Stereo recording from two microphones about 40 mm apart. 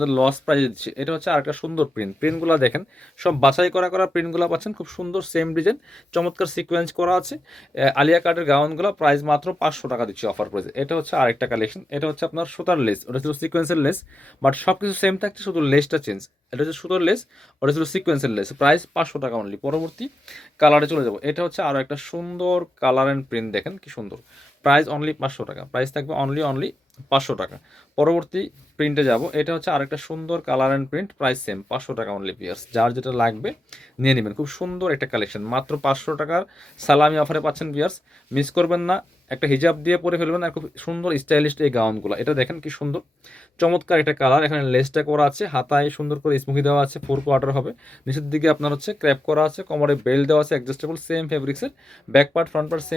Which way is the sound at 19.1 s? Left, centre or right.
Centre.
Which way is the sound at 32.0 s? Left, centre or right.
Centre.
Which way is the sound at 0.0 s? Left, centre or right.
Centre.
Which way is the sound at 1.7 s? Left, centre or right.
Left.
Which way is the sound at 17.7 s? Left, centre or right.
Centre.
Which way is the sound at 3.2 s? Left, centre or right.
Centre.